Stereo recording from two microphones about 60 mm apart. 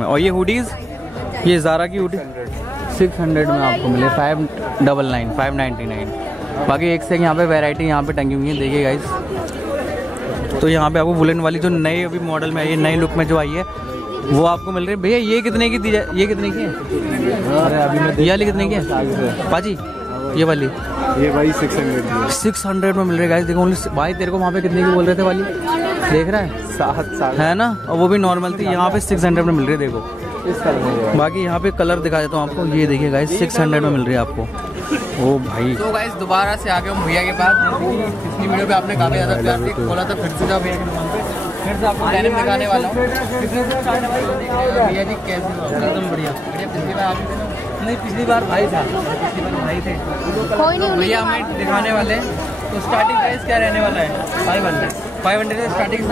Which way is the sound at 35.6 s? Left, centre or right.
Centre.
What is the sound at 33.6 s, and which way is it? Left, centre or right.
Speech, centre.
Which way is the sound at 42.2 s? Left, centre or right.
Centre.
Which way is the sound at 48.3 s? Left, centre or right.
Centre.